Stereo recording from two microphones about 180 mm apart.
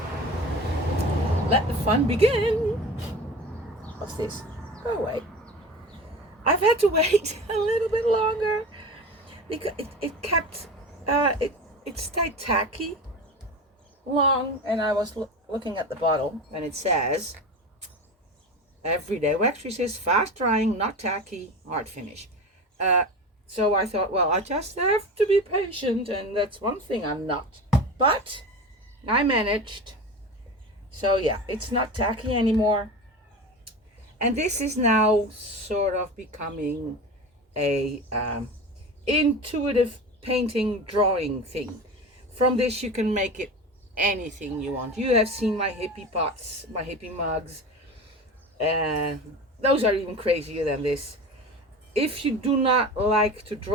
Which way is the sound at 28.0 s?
30° right (ahead or behind).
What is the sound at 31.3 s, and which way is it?
Speech, 25° right (ahead or behind).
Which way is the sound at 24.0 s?
40° right (ahead or behind).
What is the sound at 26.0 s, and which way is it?
Speech, 30° right (ahead or behind).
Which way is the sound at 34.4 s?
40° right (ahead or behind).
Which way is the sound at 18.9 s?
40° right (ahead or behind).